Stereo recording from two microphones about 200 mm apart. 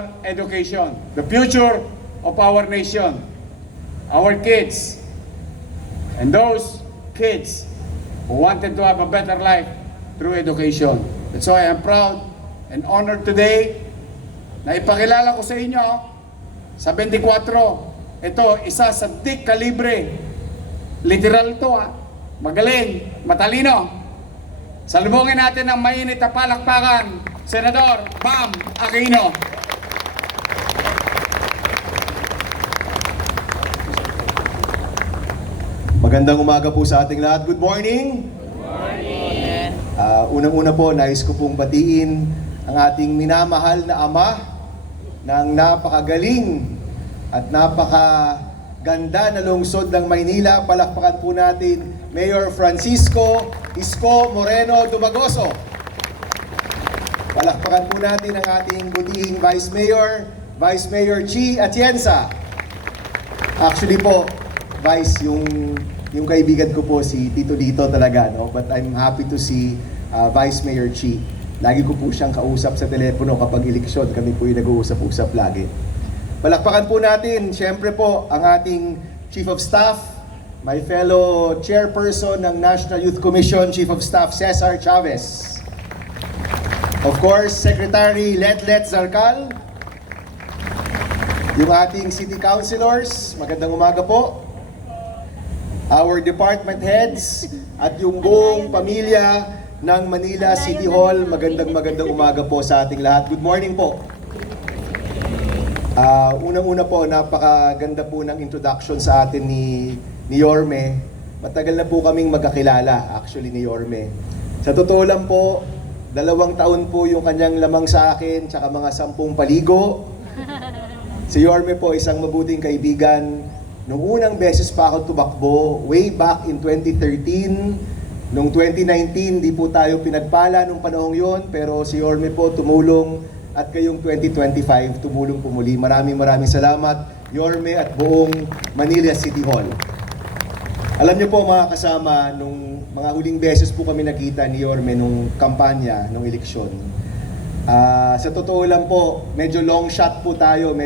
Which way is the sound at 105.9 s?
55° left (ahead or behind).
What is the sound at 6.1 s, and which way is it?
A woman's voice, 55° left (ahead or behind).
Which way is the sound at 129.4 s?
55° left (ahead or behind).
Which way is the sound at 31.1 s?
55° right (ahead or behind).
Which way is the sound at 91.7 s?
55° left (ahead or behind).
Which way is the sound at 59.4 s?
55° left (ahead or behind).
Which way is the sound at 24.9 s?
55° left (ahead or behind).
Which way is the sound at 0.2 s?
55° left (ahead or behind).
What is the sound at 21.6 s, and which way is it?
A man's voice, 50° left (ahead or behind).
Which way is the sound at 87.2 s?
55° left (ahead or behind).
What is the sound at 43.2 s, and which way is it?
Speech, 55° left (ahead or behind).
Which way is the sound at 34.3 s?
35° right (ahead or behind).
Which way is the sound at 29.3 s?
20° right (ahead or behind).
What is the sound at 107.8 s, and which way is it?
A man's voice, 55° left (ahead or behind).